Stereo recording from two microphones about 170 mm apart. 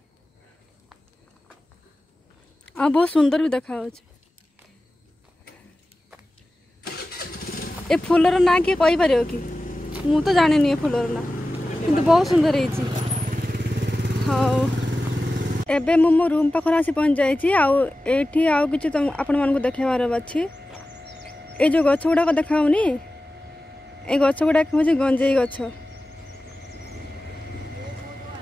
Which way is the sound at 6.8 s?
65° left (ahead or behind).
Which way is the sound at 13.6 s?
90° right.